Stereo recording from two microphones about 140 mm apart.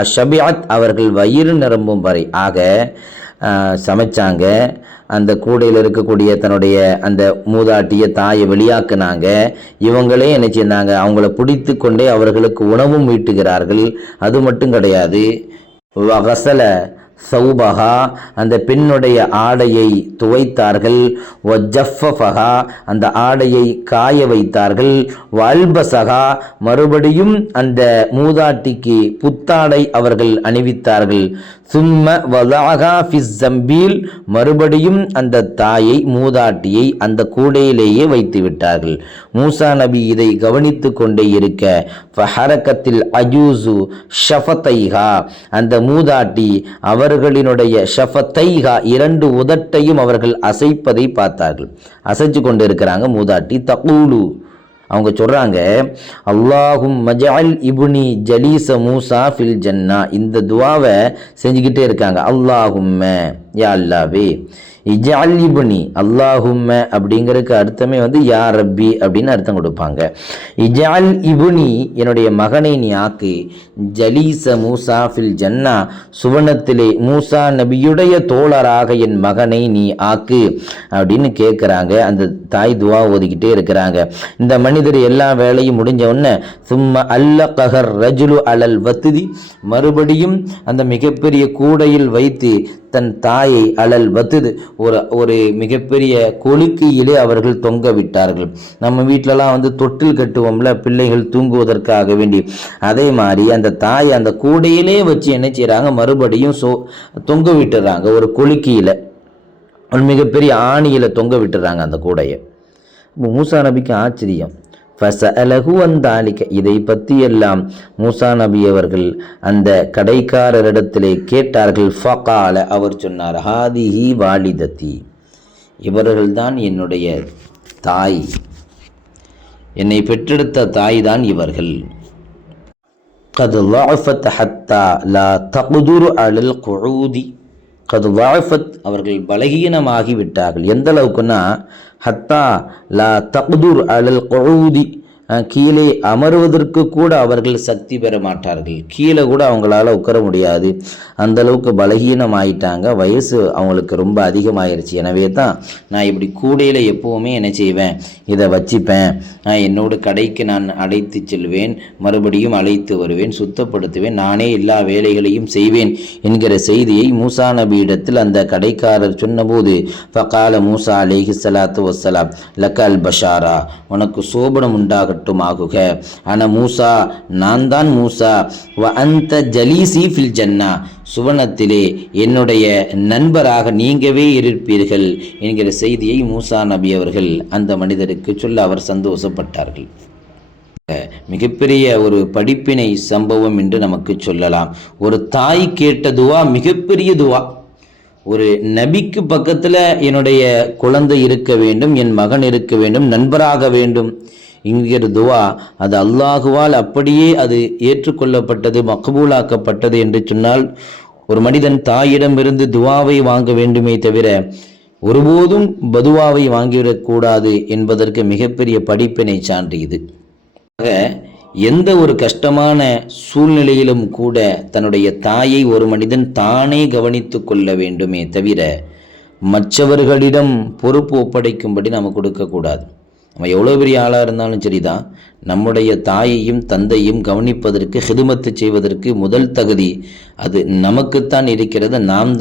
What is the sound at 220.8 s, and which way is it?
A man's voice, 55° left (ahead or behind).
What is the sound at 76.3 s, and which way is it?
A man's voice, 10° right (ahead or behind).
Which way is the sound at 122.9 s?
45° left (ahead or behind).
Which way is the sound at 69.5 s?
15° right (ahead or behind).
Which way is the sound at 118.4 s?
5° left (ahead or behind).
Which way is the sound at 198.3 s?
65° left (ahead or behind).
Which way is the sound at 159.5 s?
45° left (ahead or behind).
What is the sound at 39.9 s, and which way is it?
A man's voice, 25° left (ahead or behind).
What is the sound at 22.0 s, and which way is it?
A man's voice, 10° left (ahead or behind).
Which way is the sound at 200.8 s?
30° left (ahead or behind).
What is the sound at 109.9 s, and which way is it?
A man's voice, centre (ahead or behind).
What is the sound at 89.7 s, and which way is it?
A man's voice, 35° left (ahead or behind).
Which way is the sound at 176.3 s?
30° left (ahead or behind).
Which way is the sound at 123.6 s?
30° left (ahead or behind).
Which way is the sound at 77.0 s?
5° right (ahead or behind).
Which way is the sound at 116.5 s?
10° left (ahead or behind).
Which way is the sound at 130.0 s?
60° left (ahead or behind).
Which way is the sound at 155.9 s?
55° left (ahead or behind).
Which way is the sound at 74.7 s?
25° left (ahead or behind).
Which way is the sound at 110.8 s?
10° left (ahead or behind).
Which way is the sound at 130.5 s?
35° left (ahead or behind).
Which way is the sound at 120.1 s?
10° left (ahead or behind).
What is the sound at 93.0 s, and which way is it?
A man's voice, 15° left (ahead or behind).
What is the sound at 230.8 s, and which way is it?
A man's voice, 30° left (ahead or behind).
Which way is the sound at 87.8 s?
25° right (ahead or behind).